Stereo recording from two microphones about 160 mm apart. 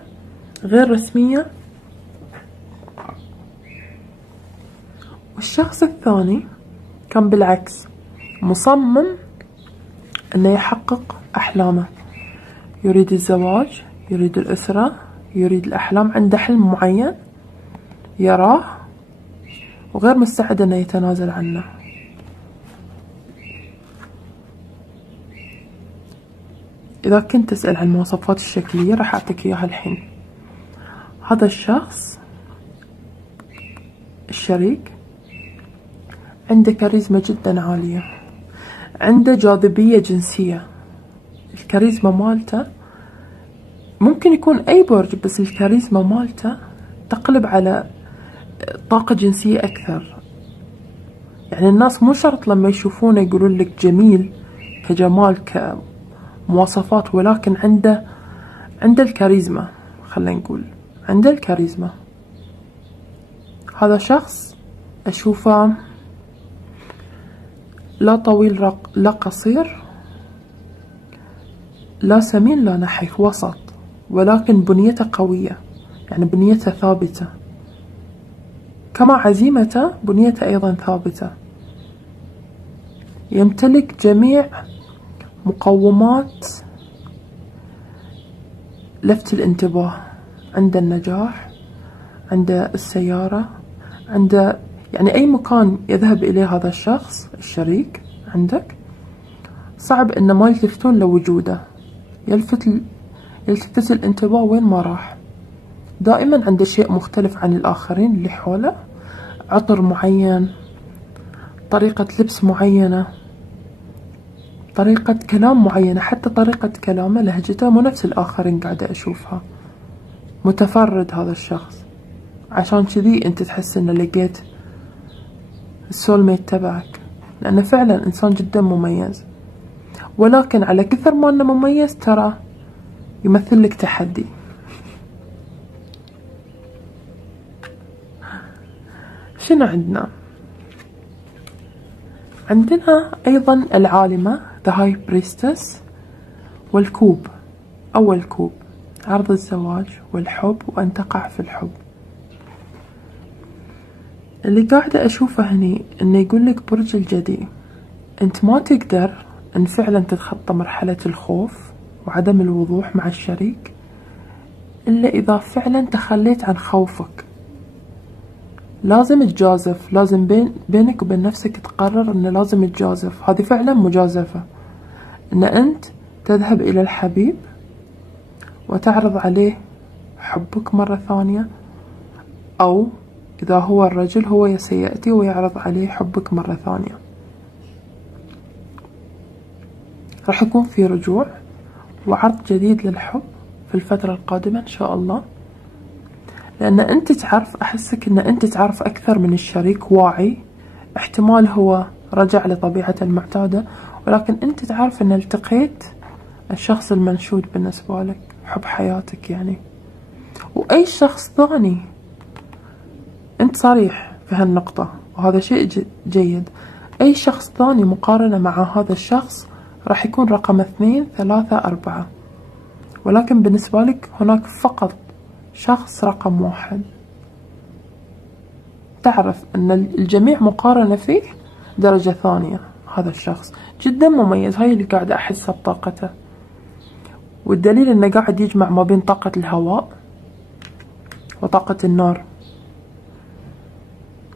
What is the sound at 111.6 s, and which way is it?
Speech, 25° left (ahead or behind).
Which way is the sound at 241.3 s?
15° left (ahead or behind).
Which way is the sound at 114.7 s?
20° left (ahead or behind).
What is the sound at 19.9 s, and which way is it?
Speech, 15° left (ahead or behind).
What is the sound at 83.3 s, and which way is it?
A woman's voice, 20° left (ahead or behind).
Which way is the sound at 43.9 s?
10° left (ahead or behind).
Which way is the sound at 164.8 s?
10° left (ahead or behind).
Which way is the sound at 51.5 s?
15° left (ahead or behind).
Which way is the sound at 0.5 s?
15° left (ahead or behind).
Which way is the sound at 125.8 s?
20° left (ahead or behind).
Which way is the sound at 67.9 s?
25° left (ahead or behind).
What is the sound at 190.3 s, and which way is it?
A woman's voice, 20° left (ahead or behind).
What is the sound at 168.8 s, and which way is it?
Speech, 20° left (ahead or behind).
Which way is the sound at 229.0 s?
20° left (ahead or behind).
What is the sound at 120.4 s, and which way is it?
Speech, 20° left (ahead or behind).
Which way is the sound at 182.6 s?
20° left (ahead or behind).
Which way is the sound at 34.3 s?
15° left (ahead or behind).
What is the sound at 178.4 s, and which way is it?
Speech, 20° left (ahead or behind).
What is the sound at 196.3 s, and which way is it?
A woman's voice, 15° left (ahead or behind).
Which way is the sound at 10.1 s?
15° left (ahead or behind).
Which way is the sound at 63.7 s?
20° left (ahead or behind).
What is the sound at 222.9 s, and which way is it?
A woman's voice, 15° left (ahead or behind).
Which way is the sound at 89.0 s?
20° left (ahead or behind).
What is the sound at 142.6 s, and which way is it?
A woman's voice, 15° left (ahead or behind).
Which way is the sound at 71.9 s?
20° left (ahead or behind).